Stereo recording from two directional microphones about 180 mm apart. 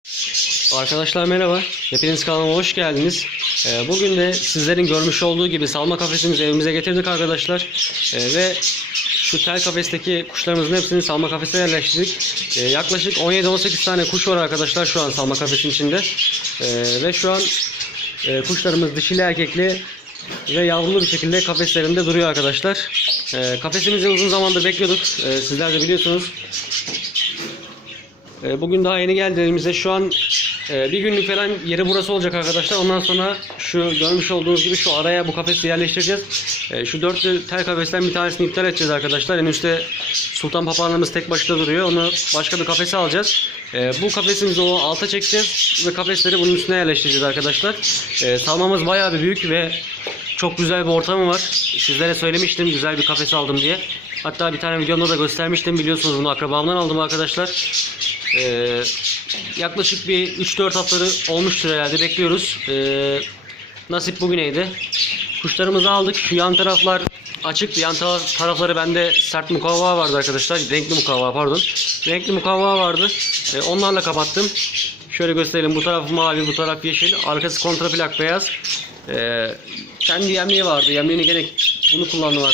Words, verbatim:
Arkadaşlar merhaba, hepiniz kanalıma hoş geldiniz. Ee, bugün de sizlerin görmüş olduğu gibi salma kafesimizi evimize getirdik arkadaşlar. Ee, ve şu tel kafesteki kuşlarımızın hepsini salma kafese yerleştirdik. Ee, yaklaşık on yedi on sekiz tane kuş var arkadaşlar şu an salma kafesin içinde. Ee, ve şu an e, kuşlarımız dişili erkekli ve yavrulu bir şekilde kafeslerinde duruyor arkadaşlar. Ee, kafesimizi uzun zamandır bekliyorduk, ee, sizler de biliyorsunuz. Bugün daha yeni geldi elimize. Şu an bir günlük falan yeri burası olacak arkadaşlar. Ondan sonra şu görmüş olduğunuz gibi şu araya bu kafesi yerleştireceğiz. Şu dörtlü tel kafesten bir tanesini iptal edeceğiz arkadaşlar. En üstte sultan papağanımız tek başına duruyor. Onu başka bir kafese alacağız. Bu kafesimizi o alta çekeceğiz ve kafesleri bunun üstüne yerleştireceğiz arkadaşlar. Salmamız bayağı bir büyük ve çok güzel bir ortamı var. Sizlere söylemiştim güzel bir kafes aldım diye. Hatta bir tane videomda da göstermiştim, biliyorsunuz bunu akrabamdan aldım arkadaşlar. Ee, yaklaşık bir üç dört haftaları olmuştur herhalde, bekliyoruz. Ee, nasip bugüneydi. Kuşlarımızı aldık. Şu yan taraflar açıktı. Yan taraf, tarafları bende sert mukavva vardı arkadaşlar. Renkli mukavva pardon. Renkli mukavva vardı. Ee, onlarla kapattım. Şöyle gösterelim. Bu taraf mavi, bu taraf yeşil. Arkası kontraplak beyaz. Ee, kendi yemliği vardı. Yemliğini gene bunu kullandım.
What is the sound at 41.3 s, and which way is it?
Speech, 10° left (ahead or behind).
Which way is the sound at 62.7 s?
25° left (ahead or behind).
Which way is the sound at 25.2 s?
25° left (ahead or behind).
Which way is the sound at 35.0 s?
5° right (ahead or behind).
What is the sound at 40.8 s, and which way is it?
Speech, 10° left (ahead or behind).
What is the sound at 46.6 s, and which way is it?
A man's voice, 5° right (ahead or behind).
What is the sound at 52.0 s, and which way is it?
Speech, 5° right (ahead or behind).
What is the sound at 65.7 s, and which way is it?
A man's voice, 10° left (ahead or behind).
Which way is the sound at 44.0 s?
10° left (ahead or behind).